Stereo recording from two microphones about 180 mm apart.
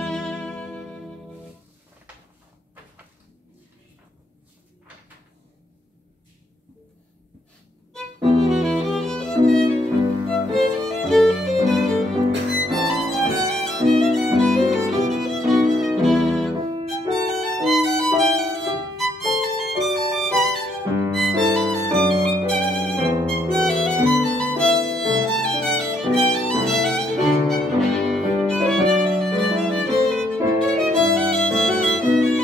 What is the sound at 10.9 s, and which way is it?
Music, centre (ahead or behind).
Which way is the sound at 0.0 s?
5° left (ahead or behind).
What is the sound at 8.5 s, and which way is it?
Music, centre (ahead or behind).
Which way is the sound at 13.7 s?
Centre (ahead or behind).